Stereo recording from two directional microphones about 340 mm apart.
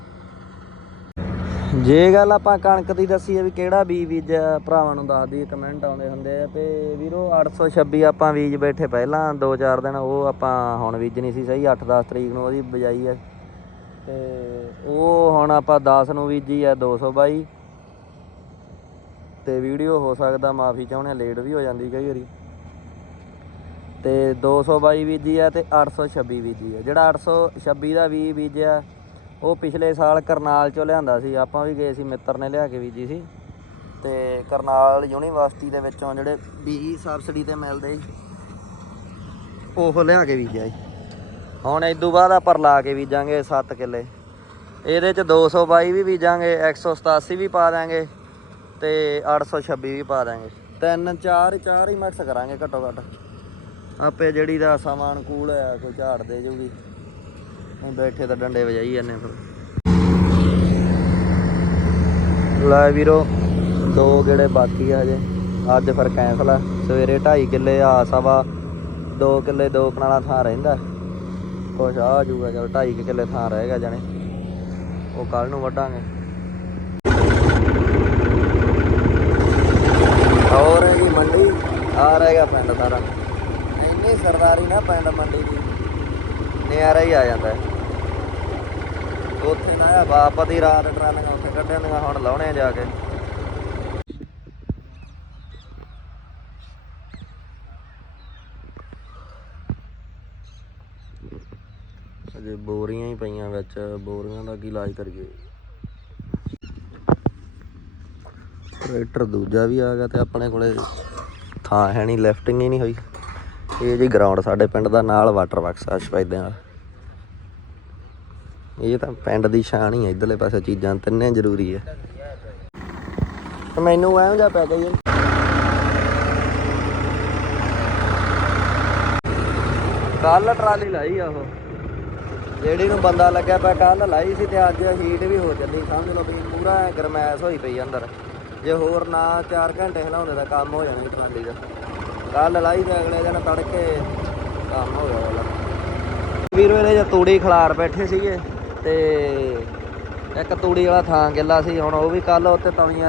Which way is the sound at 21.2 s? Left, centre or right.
Right.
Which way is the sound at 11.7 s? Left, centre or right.
Right.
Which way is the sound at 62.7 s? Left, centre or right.
Centre.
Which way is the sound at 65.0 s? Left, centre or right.
Right.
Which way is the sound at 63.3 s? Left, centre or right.
Left.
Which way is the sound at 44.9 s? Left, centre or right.
Centre.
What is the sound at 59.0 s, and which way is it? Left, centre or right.
Speech, left.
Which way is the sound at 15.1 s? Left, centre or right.
Right.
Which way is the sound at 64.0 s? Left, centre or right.
Left.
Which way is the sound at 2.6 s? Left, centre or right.
Centre.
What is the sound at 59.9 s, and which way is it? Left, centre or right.
Vehicle, centre.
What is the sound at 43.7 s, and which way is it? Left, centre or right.
Speech, centre.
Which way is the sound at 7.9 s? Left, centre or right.
Centre.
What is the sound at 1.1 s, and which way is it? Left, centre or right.
Vehicle, centre.